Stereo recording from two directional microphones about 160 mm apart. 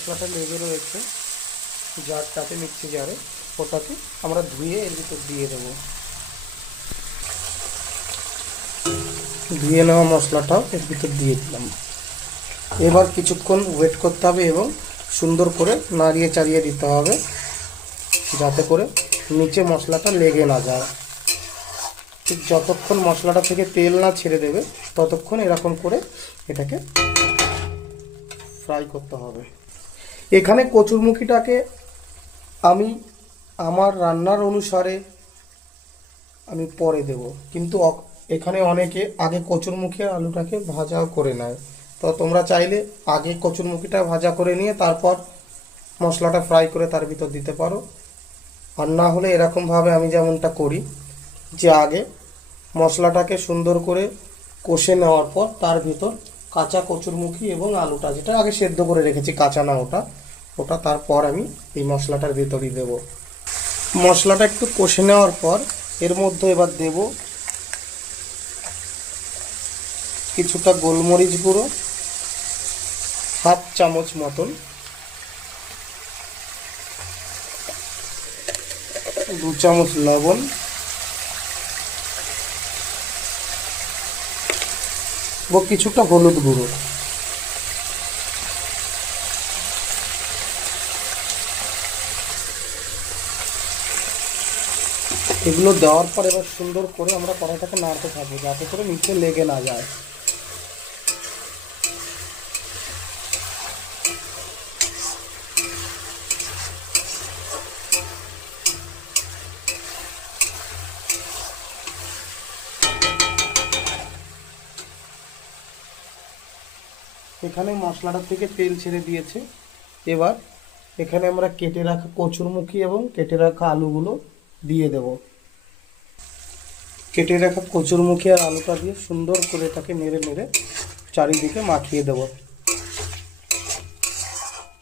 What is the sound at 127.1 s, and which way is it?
Speech, 5° left (ahead or behind).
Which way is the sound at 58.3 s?
25° left (ahead or behind).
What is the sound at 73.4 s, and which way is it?
Speech, 5° left (ahead or behind).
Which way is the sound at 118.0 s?
Centre (ahead or behind).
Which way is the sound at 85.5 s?
Centre (ahead or behind).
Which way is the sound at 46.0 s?
20° left (ahead or behind).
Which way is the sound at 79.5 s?
5° left (ahead or behind).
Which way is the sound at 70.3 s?
Centre (ahead or behind).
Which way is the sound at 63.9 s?
5° left (ahead or behind).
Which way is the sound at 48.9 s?
15° left (ahead or behind).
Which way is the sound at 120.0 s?
Centre (ahead or behind).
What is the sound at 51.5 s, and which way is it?
Speech, 20° left (ahead or behind).